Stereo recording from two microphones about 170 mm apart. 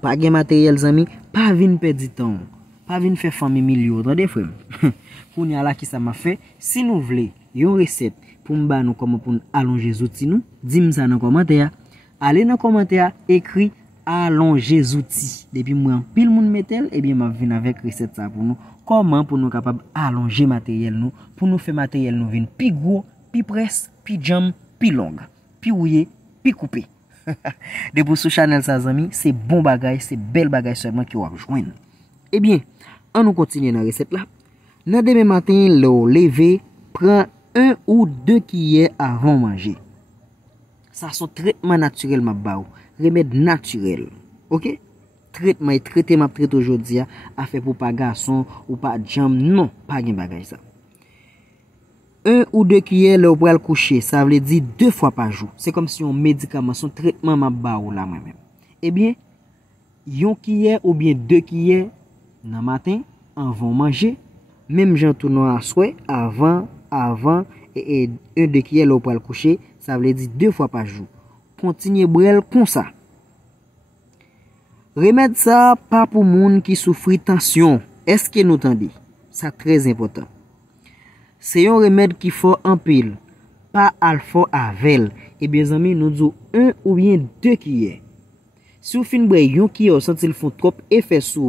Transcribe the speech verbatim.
pas gen matériel zami, pas vinn perdre temps. Pas vinn faire famille million, attendez frère. Kounya la qui ça m'a fait, si nous voulons une recette pour m'ba nous comment pour allonger outils nous, dis-moi ça dans commentaire. Allez dans commentaire, écrit allonger outils. Depuis moi pile moun metel et bien m'a vinn avec recette ça pour nous. Comment pour nous capable allonger matériel nous, pour nous faire matériel nous vinn plus gros, plus presse, plus jam, plus long, plus rouillé, plus coupé. Depuis sur channel ça amis, c'est bon bagage, c'est belle bagage seulement qui va rejoindre. Eh bien, on nous continue dans la recette là. Dans demain matin, le lever, prend un ou deux cuillères avant manger. Ça sont traitement naturel ma ba ou, remède naturel. OK? Traitement et traité m'a traité aujourd'hui a fait pour pas garçon ou pas jam, non, pas gen bagage ça. Un ou deux cuillères le pour le coucher, ça veut dire deux fois par jour. C'est comme si un médicament, son traitement m'a ba ou là moi-même. Eh bien, yon cuillère ou bien deux cuillères dans matin avant manger, même j'en tourne à souhait avant avant et, et un deux cuillères le pour le coucher, ça veut dire deux fois par jour. Continuez brel comme ça. Remède ça pas pour moun qui souffre tension. Est-ce que nous entendez? Ça très important. C'est un remède qui faut en pile, pas alpha avec. Et bien amis, nous disons un ou bien deux cuillères. Si vous finissez un cuillère, vous sentez le fond trop effet sur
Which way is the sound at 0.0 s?
5° right (ahead or behind).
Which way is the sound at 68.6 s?
Centre (ahead or behind).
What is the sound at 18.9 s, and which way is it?
A man's voice, 5° right (ahead or behind).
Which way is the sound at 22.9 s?
Centre (ahead or behind).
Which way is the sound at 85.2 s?
5° right (ahead or behind).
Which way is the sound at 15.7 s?
15° right (ahead or behind).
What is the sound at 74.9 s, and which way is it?
Speech, centre (ahead or behind).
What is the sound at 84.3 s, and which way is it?
Speech, 20° right (ahead or behind).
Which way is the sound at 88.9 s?
10° right (ahead or behind).